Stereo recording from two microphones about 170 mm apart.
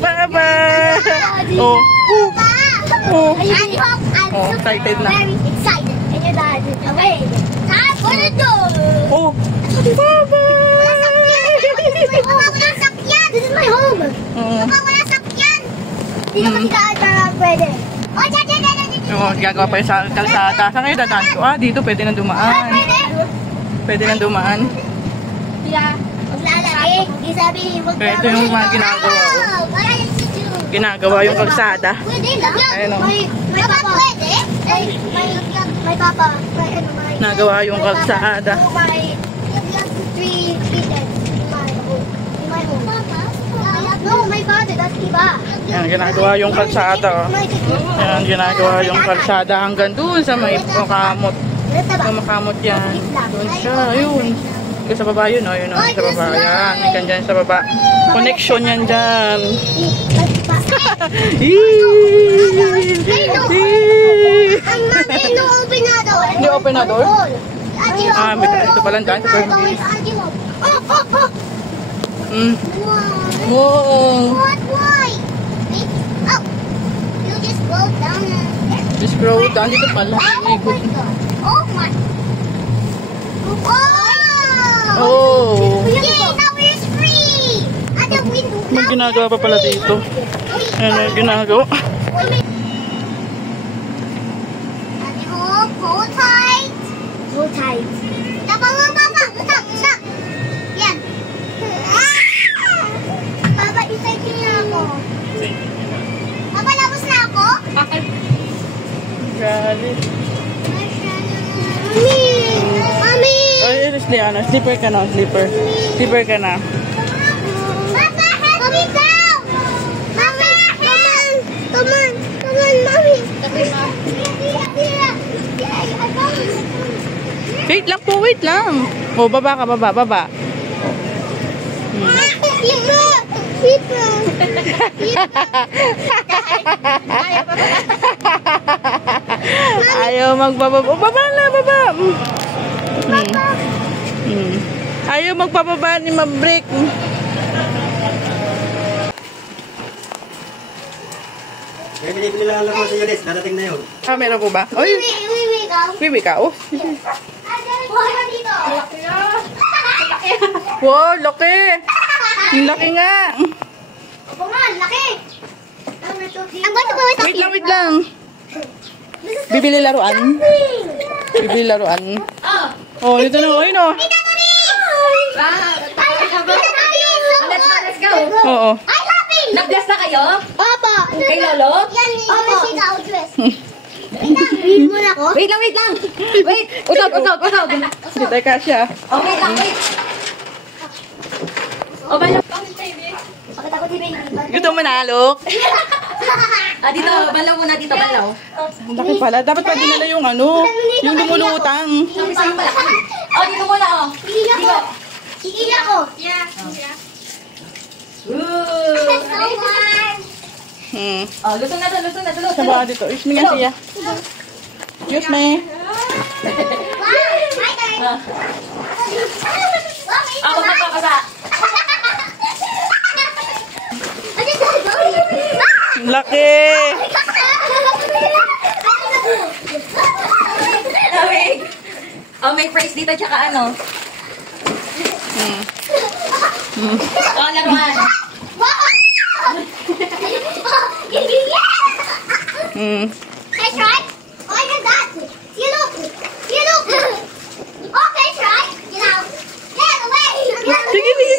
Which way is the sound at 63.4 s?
15° right (ahead or behind).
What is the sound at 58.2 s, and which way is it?
Speech, 10° right (ahead or behind).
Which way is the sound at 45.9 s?
20° right (ahead or behind).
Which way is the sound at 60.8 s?
20° right (ahead or behind).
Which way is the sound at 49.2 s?
10° left (ahead or behind).